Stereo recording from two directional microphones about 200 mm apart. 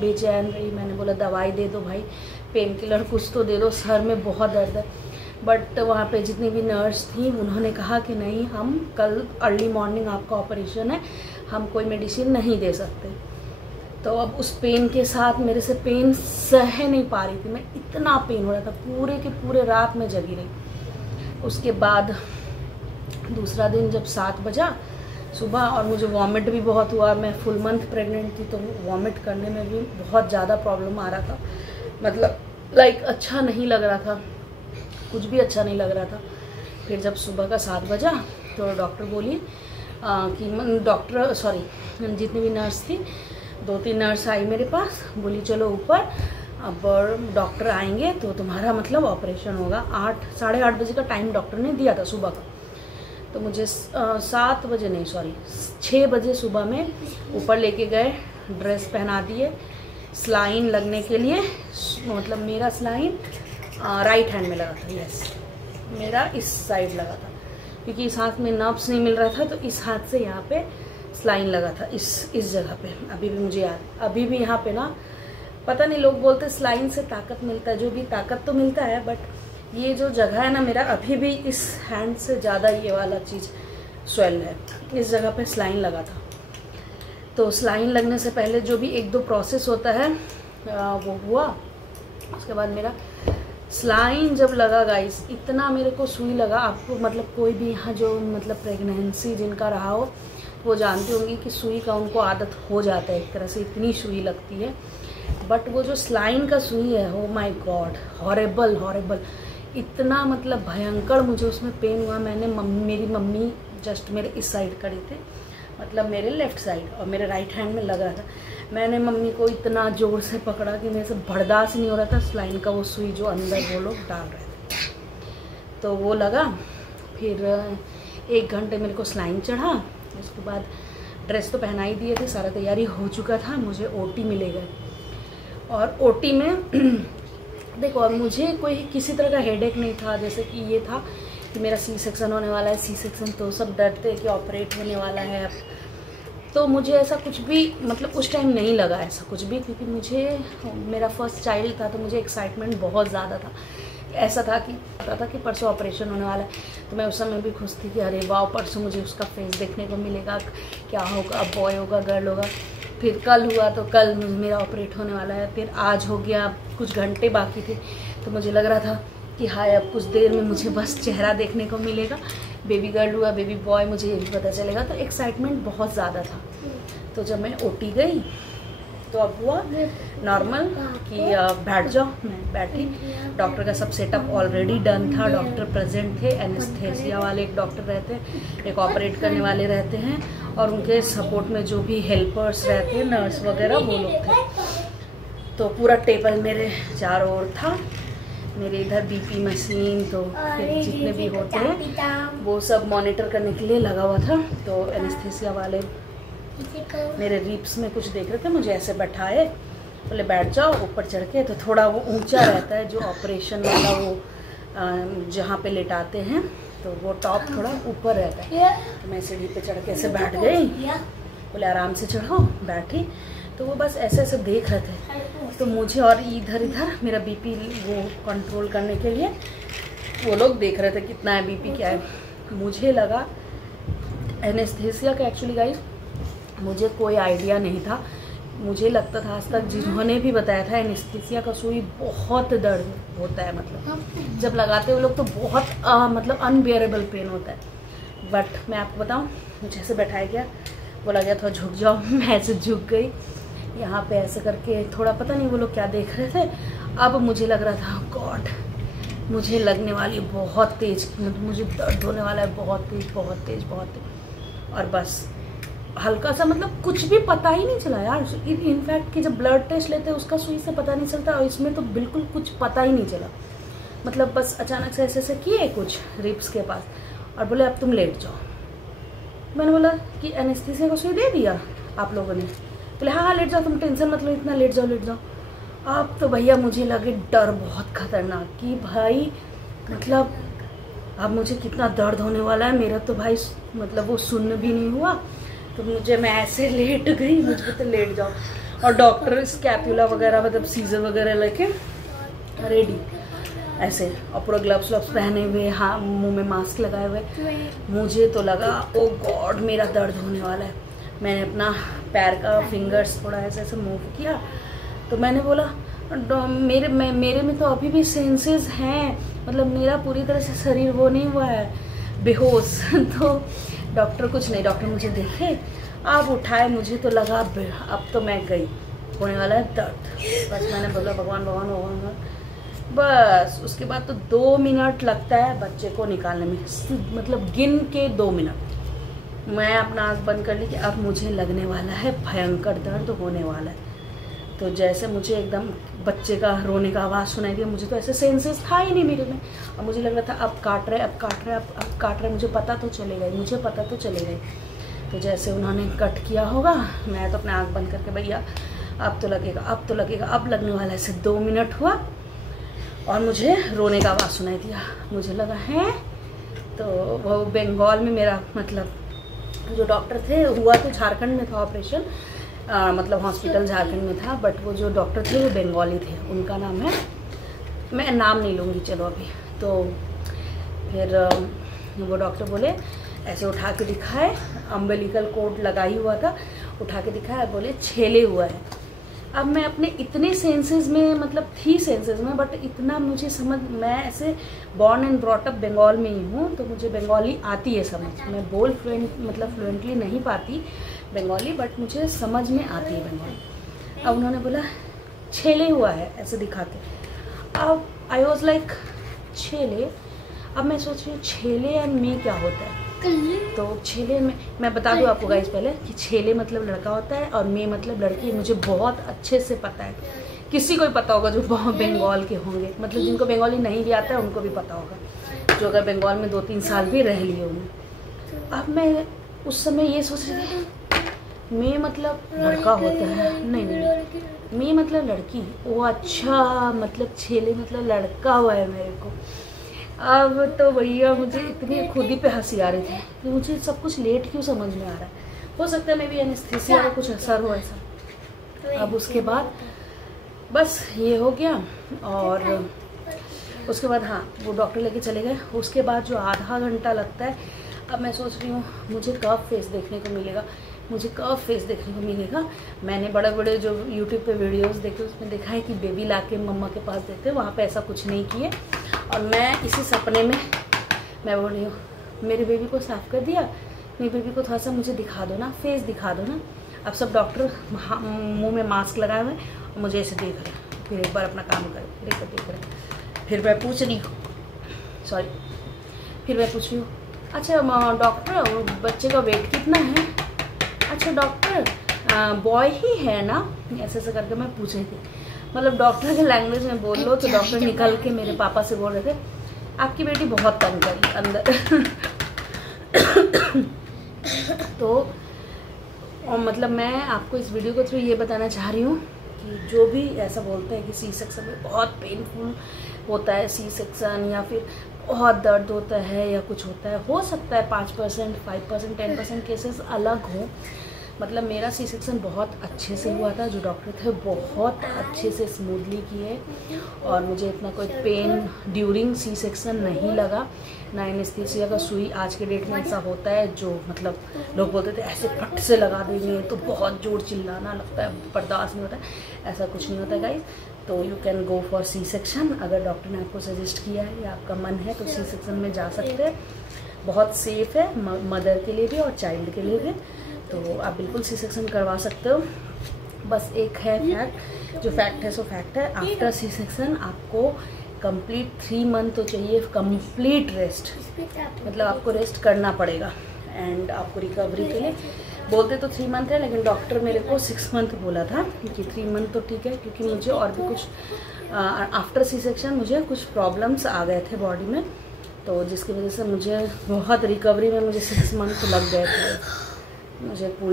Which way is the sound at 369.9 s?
10° right (ahead or behind).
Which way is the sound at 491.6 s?
60° left (ahead or behind).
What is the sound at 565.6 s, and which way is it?
A woman's voice, 5° right (ahead or behind).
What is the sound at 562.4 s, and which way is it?
A woman's voice, 10° right (ahead or behind).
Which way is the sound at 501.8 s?
60° left (ahead or behind).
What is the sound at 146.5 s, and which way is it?
A woman's voice, 5° right (ahead or behind).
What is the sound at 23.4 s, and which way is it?
Speech, 5° right (ahead or behind).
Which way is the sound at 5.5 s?
5° right (ahead or behind).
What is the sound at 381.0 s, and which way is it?
A woman's voice, 5° right (ahead or behind).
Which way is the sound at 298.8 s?
5° right (ahead or behind).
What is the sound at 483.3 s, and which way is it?
A woman's voice, 5° right (ahead or behind).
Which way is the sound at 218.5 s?
20° left (ahead or behind).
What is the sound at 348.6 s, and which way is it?
A woman's voice, 5° right (ahead or behind).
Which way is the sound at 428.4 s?
5° right (ahead or behind).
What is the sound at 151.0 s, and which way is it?
A woman's voice, 5° right (ahead or behind).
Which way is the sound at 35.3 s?
5° right (ahead or behind).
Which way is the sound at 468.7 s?
60° left (ahead or behind).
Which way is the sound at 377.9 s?
5° right (ahead or behind).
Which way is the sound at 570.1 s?
5° right (ahead or behind).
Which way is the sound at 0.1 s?
5° right (ahead or behind).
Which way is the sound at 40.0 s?
5° right (ahead or behind).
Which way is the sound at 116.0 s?
5° right (ahead or behind).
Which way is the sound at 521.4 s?
5° right (ahead or behind).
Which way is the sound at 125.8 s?
5° right (ahead or behind).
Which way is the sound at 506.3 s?
5° right (ahead or behind).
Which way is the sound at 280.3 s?
10° right (ahead or behind).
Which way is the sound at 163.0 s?
5° right (ahead or behind).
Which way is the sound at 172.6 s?
5° right (ahead or behind).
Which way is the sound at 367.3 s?
5° right (ahead or behind).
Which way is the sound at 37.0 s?
5° right (ahead or behind).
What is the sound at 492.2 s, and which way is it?
A woman's voice, 5° right (ahead or behind).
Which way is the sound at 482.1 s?
60° left (ahead or behind).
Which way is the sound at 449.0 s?
5° right (ahead or behind).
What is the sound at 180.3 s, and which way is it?
A woman's voice, 10° right (ahead or behind).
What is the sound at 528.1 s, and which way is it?
A woman's voice, 5° right (ahead or behind).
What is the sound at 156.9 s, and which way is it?
A woman's voice, 5° right (ahead or behind).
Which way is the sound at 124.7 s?
45° right (ahead or behind).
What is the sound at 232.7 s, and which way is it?
A woman's voice, 5° right (ahead or behind).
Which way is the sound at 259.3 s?
5° right (ahead or behind).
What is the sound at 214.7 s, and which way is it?
A woman's voice, 5° right (ahead or behind).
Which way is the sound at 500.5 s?
60° left (ahead or behind).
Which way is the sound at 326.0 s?
5° right (ahead or behind).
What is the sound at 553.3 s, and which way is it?
A woman's voice, 10° right (ahead or behind).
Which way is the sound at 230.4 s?
10° right (ahead or behind).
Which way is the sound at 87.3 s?
5° right (ahead or behind).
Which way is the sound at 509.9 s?
10° right (ahead or behind).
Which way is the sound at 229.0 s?
10° right (ahead or behind).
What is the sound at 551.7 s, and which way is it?
A woman's voice, 5° right (ahead or behind).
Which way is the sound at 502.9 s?
10° right (ahead or behind).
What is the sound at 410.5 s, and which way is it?
A woman's voice, 5° right (ahead or behind).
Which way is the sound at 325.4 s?
5° right (ahead or behind).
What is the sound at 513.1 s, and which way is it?
Speech, 5° right (ahead or behind).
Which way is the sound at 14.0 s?
5° right (ahead or behind).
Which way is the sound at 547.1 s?
10° right (ahead or behind).